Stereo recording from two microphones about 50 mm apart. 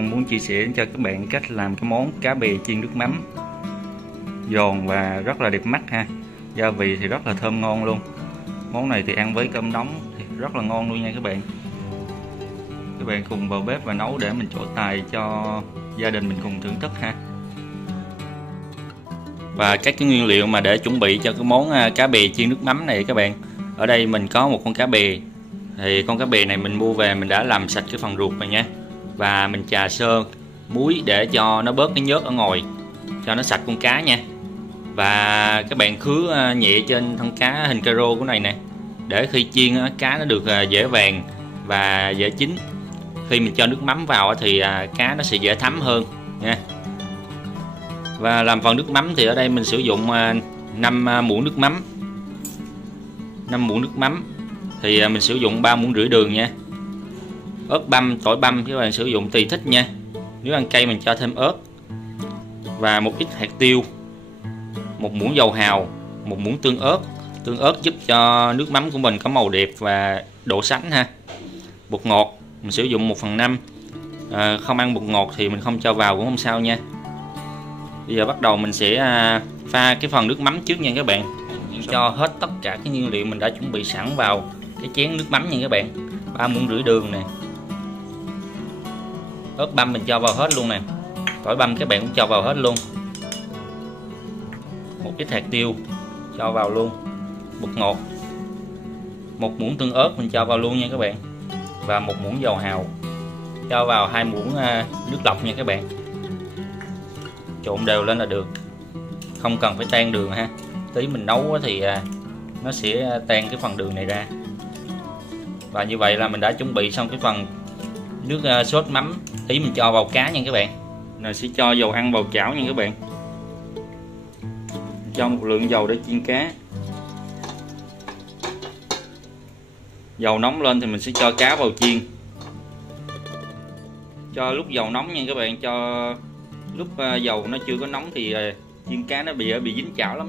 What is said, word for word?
Muốn chia sẻ cho các bạn cách làm cái món cá bè chiên nước mắm, giòn và rất là đẹp mắt ha. Gia vị thì rất là thơm ngon luôn. Món này thì ăn với cơm nóng thì rất là ngon luôn nha các bạn. Các bạn cùng vào bếp và nấu để mình trổ tài cho gia đình mình cùng thưởng thức ha. Và các cái nguyên liệu mà để chuẩn bị cho cái món cá bè chiên nước mắm này các bạn. Ở đây mình có một con cá bè. Thì con cá bè này mình mua về mình đã làm sạch cái phần ruột này nha. Và mình chà sơ muối để cho nó bớt cái nhớt ở ngoài, cho nó sạch con cá nha. Và các bạn khứa nhẹ trên thân cá hình caro của này nè, để khi chiên cá nó được dễ vàng và dễ chín. Khi mình cho nước mắm vào thì cá nó sẽ dễ thấm hơn nha. Và làm phần nước mắm thì ở đây mình sử dụng năm muỗng nước mắm. năm muỗng nước mắm thì mình sử dụng ba muỗng rưỡi đường nha. Ớt băm, tỏi băm các bạn sử dụng tùy thích nha. Nếu ăn cay mình cho thêm ớt. Và một ít hạt tiêu, một muỗng dầu hào, một muỗng tương ớt. Tương ớt giúp cho nước mắm của mình có màu đẹp và độ sánh ha. Bột ngọt mình sử dụng một phần năm. à, Không ăn bột ngọt thì mình không cho vào cũng không sao nha. Bây giờ bắt đầu mình sẽ pha cái phần nước mắm trước nha các bạn. Cho hết tất cả cái nguyên liệu mình đã chuẩn bị sẵn vào cái chén nước mắm nha các bạn. Ba muỗng rưỡi đường nè, ớt băm mình cho vào hết luôn nè, tỏi băm các bạn cũng cho vào hết luôn, một ít hạt tiêu cho vào luôn, bột ngọt, một muỗng tương ớt mình cho vào luôn nha các bạn, và một muỗng dầu hào, cho vào hai muỗng nước lọc nha các bạn. Trộn đều lên là được, không cần phải tan đường ha. Tí mình nấu thì nó sẽ tan cái phần đường này ra. Và như vậy là mình đã chuẩn bị xong cái phần nước sốt mắm. Tí mình cho vào cá nha các bạn. Rồi sẽ cho dầu ăn vào chảo nha các bạn. Cho một lượng dầu để chiên cá. Dầu nóng lên thì mình sẽ cho cá vào chiên. Cho lúc dầu nóng nha các bạn. Cho lúc dầu nó chưa có nóng thì chiên cá nó bị bị dính chảo lắm.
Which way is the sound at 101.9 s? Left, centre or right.
Centre.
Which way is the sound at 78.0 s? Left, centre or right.
Left.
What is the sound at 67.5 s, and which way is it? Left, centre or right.
Speech, centre.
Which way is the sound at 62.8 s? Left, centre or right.
Left.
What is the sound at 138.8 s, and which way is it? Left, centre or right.
Speech, left.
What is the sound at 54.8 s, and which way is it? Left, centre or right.
A man's voice, centre.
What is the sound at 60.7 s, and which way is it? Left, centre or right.
Speech, centre.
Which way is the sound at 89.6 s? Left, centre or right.
Centre.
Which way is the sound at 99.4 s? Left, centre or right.
Centre.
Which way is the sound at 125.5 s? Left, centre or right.
Left.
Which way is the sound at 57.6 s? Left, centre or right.
Left.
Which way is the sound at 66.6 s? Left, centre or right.
Centre.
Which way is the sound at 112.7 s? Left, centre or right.
Left.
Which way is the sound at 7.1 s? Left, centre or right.
Left.